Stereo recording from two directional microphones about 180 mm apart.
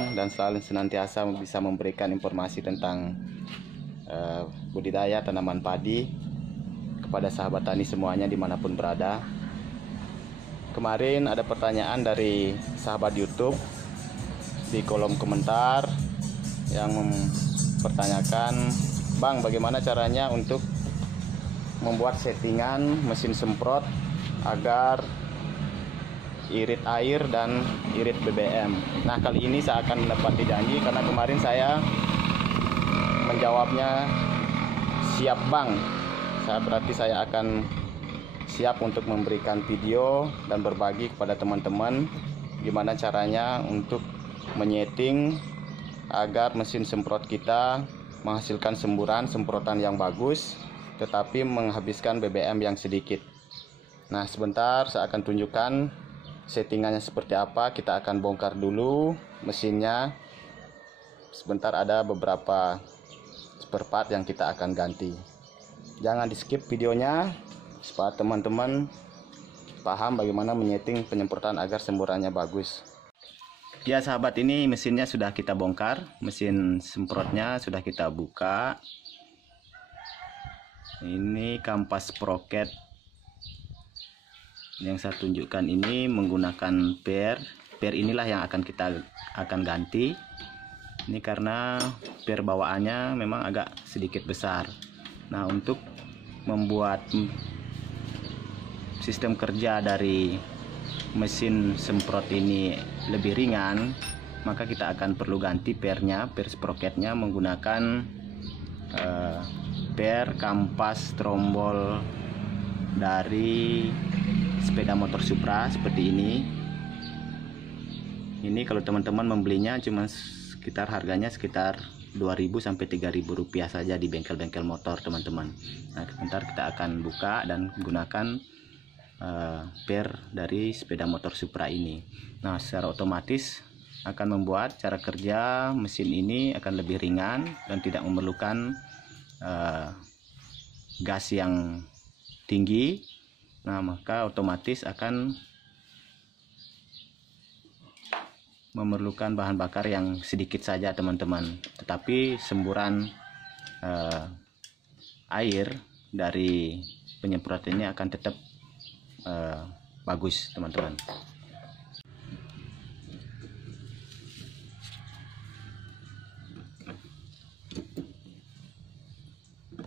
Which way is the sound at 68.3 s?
15° left (ahead or behind).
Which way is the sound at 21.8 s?
20° left (ahead or behind).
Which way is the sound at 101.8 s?
5° right (ahead or behind).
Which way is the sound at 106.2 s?
10° right (ahead or behind).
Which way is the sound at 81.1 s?
5° right (ahead or behind).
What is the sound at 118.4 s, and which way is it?
Speech, centre (ahead or behind).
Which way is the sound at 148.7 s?
5° right (ahead or behind).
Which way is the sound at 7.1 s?
5° left (ahead or behind).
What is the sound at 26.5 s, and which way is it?
Speech, 5° left (ahead or behind).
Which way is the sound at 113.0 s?
5° right (ahead or behind).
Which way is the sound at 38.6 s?
10° left (ahead or behind).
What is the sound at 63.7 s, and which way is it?
Speech, centre (ahead or behind).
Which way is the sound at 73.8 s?
5° right (ahead or behind).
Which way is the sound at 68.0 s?
Centre (ahead or behind).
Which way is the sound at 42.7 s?
Centre (ahead or behind).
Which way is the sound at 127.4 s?
10° right (ahead or behind).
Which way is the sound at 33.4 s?
5° left (ahead or behind).